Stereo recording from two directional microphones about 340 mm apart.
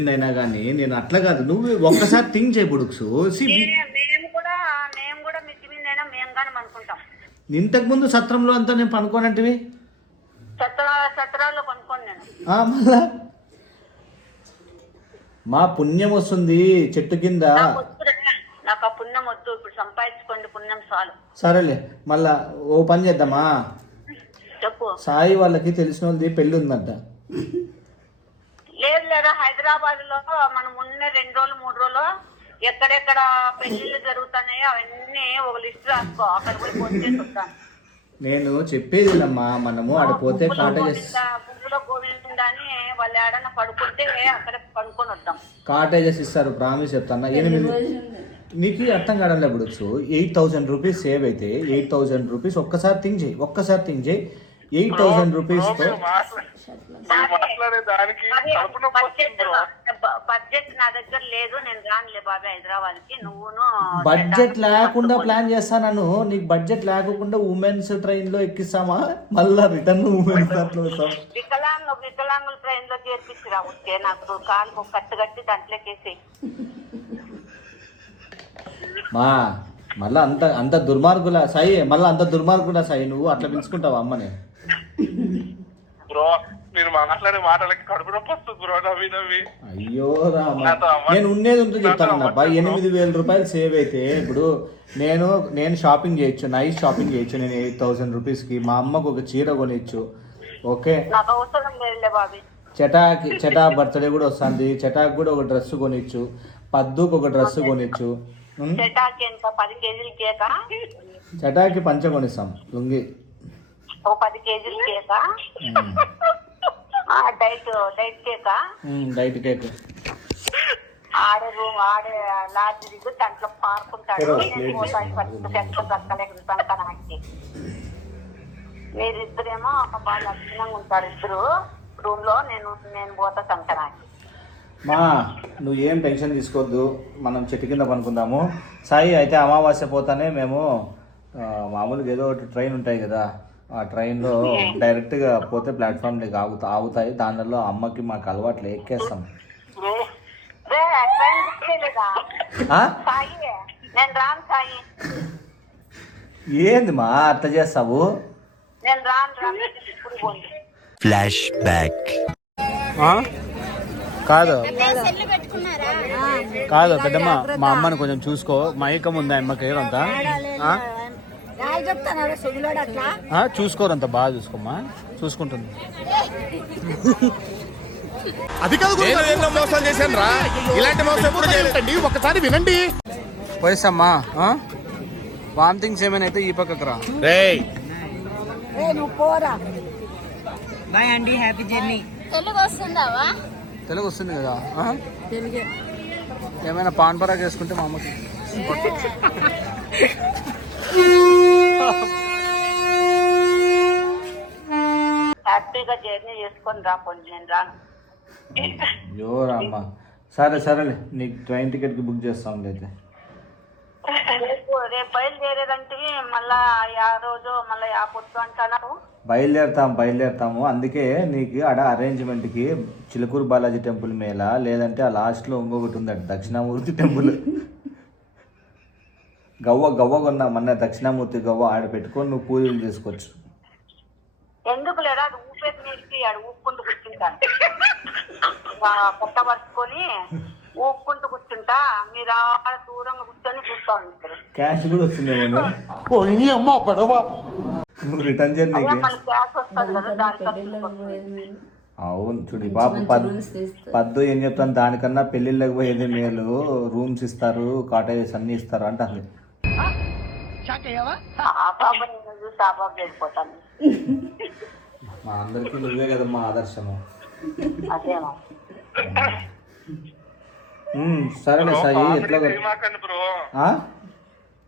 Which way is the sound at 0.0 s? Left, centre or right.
Centre.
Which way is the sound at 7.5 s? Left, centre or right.
Centre.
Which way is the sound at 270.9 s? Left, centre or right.
Centre.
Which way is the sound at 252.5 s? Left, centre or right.
Centre.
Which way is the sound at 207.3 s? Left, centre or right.
Centre.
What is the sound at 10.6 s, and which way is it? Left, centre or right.
Music, centre.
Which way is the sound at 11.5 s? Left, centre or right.
Centre.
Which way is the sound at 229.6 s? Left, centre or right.
Centre.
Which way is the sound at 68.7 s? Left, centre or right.
Centre.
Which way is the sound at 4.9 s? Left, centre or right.
Centre.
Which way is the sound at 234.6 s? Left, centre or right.
Centre.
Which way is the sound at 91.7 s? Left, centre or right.
Centre.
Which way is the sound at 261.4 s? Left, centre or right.
Centre.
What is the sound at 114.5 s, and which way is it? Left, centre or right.
A woman's voice, centre.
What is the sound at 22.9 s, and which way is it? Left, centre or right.
Speech, centre.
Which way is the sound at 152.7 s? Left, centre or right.
Centre.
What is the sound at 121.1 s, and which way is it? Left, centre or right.
A woman's voice, centre.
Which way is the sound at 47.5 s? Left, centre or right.
Centre.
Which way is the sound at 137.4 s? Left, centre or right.
Centre.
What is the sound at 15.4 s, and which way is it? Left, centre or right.
Speech, centre.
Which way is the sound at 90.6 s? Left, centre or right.
Centre.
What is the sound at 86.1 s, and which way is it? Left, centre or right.
A man's voice, centre.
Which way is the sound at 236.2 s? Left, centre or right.
Centre.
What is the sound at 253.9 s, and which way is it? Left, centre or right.
A man's voice, centre.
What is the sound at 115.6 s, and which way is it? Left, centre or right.
Fowl, centre.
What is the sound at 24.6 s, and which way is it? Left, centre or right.
Speech, centre.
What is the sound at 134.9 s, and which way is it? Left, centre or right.
A woman's voice, centre.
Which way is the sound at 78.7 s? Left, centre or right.
Centre.